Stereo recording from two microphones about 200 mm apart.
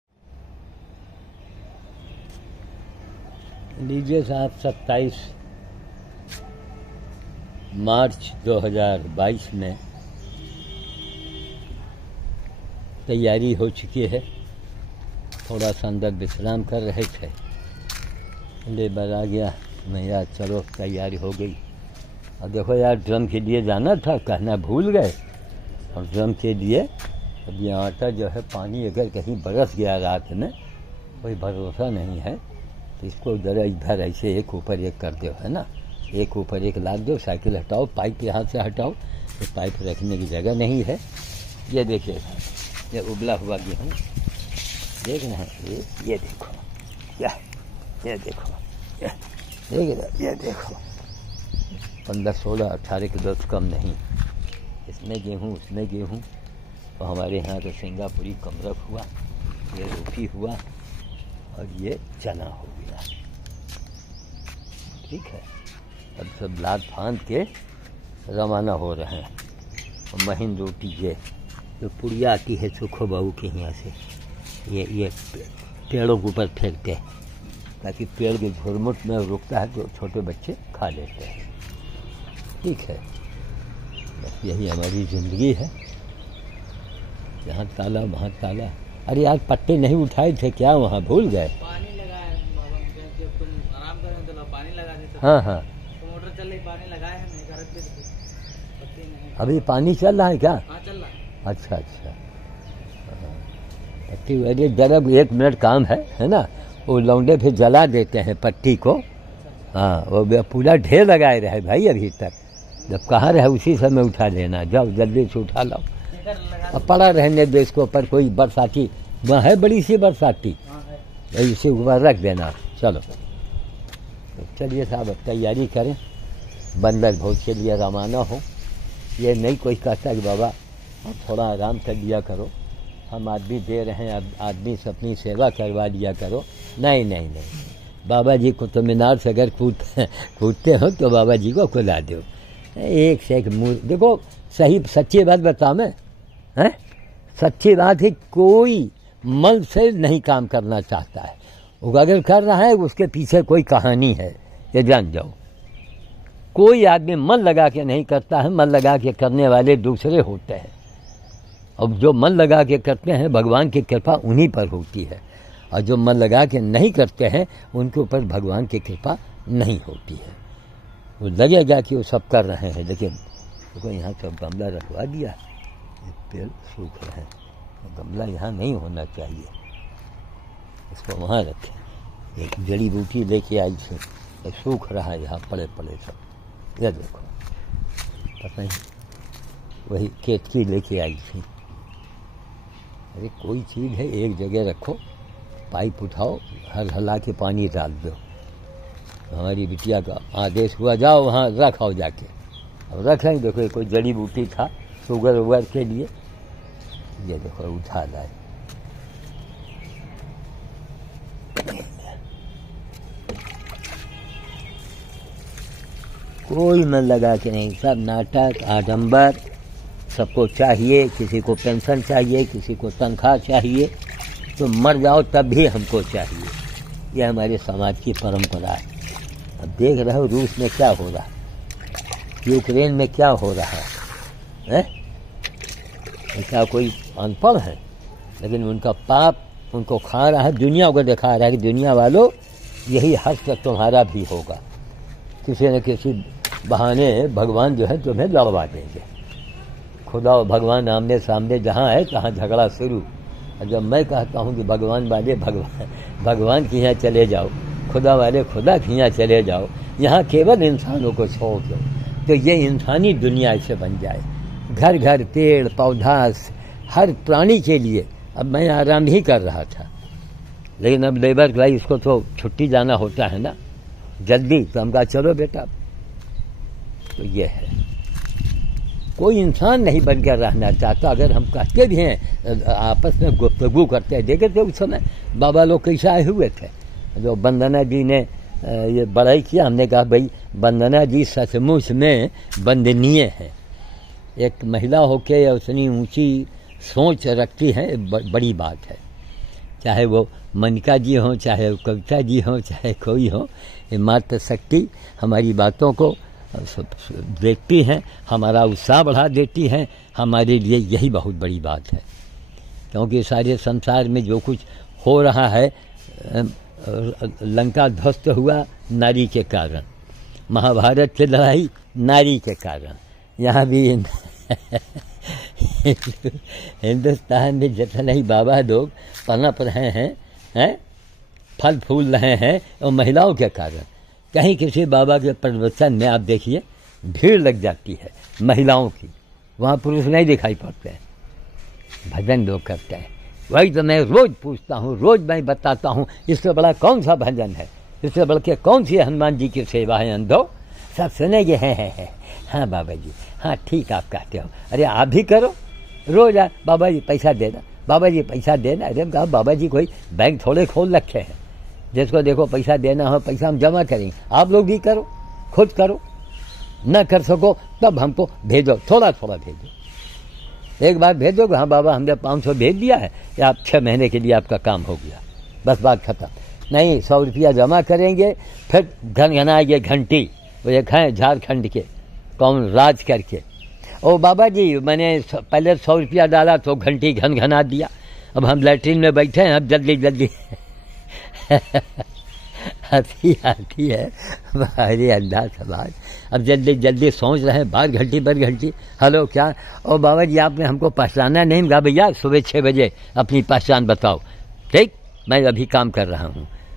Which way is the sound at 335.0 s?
30° right (ahead or behind).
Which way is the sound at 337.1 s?
15° right (ahead or behind).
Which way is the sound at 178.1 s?
10° right (ahead or behind).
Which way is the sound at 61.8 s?
10° right (ahead or behind).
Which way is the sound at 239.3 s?
15° right (ahead or behind).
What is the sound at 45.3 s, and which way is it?
Speech, 15° right (ahead or behind).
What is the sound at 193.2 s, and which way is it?
Speech, 20° right (ahead or behind).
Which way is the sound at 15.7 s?
25° right (ahead or behind).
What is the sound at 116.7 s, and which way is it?
A man's voice, 20° right (ahead or behind).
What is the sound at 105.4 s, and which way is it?
Speech, centre (ahead or behind).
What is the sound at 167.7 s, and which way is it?
Speech, 20° right (ahead or behind).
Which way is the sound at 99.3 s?
15° right (ahead or behind).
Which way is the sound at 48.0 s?
Centre (ahead or behind).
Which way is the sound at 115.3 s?
Centre (ahead or behind).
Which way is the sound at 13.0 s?
25° right (ahead or behind).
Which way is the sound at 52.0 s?
20° right (ahead or behind).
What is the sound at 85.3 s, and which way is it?
Speech, 35° right (ahead or behind).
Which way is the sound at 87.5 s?
30° right (ahead or behind).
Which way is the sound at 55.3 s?
10° right (ahead or behind).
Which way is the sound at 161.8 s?
Centre (ahead or behind).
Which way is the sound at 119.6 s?
35° right (ahead or behind).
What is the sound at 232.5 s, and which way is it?
Speech, 20° right (ahead or behind).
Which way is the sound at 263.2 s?
25° right (ahead or behind).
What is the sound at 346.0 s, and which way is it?
A man's voice, 20° right (ahead or behind).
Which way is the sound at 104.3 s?
30° right (ahead or behind).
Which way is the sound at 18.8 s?
25° right (ahead or behind).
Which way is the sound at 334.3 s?
30° right (ahead or behind).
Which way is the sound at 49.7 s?
15° right (ahead or behind).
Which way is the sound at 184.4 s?
10° right (ahead or behind).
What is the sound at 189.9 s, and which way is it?
Speech, 20° right (ahead or behind).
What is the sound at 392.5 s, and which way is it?
A man's voice, 5° left (ahead or behind).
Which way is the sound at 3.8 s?
25° right (ahead or behind).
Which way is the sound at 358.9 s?
15° right (ahead or behind).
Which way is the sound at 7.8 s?
25° right (ahead or behind).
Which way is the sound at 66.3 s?
10° right (ahead or behind).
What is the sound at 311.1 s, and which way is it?
Speech, 30° right (ahead or behind).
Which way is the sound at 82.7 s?
20° right (ahead or behind).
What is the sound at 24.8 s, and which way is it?
Speech, 10° left (ahead or behind).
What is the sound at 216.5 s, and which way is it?
Speech, 15° right (ahead or behind).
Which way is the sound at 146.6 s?
10° right (ahead or behind).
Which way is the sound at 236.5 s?
10° right (ahead or behind).